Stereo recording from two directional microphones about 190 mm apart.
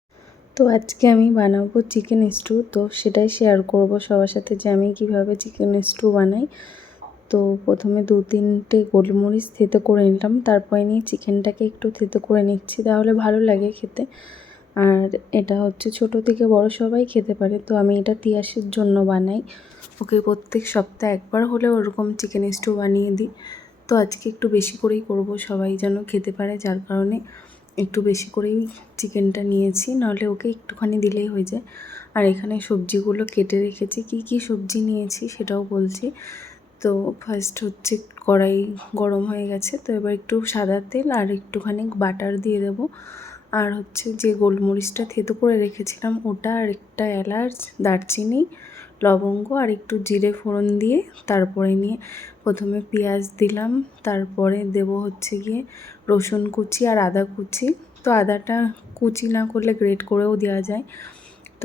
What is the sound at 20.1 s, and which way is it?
Speech, 30° left (ahead or behind).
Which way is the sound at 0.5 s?
15° left (ahead or behind).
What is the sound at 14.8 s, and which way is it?
A woman's voice, 15° left (ahead or behind).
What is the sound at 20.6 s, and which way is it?
Speech, 10° left (ahead or behind).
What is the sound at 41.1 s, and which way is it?
Speech, 10° left (ahead or behind).